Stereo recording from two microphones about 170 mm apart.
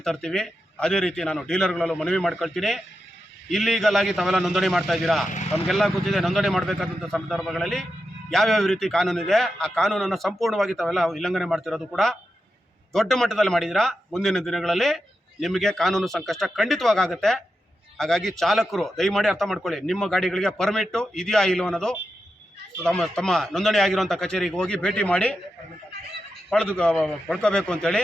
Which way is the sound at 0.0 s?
5° left (ahead or behind).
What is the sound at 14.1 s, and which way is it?
A man's voice, 5° left (ahead or behind).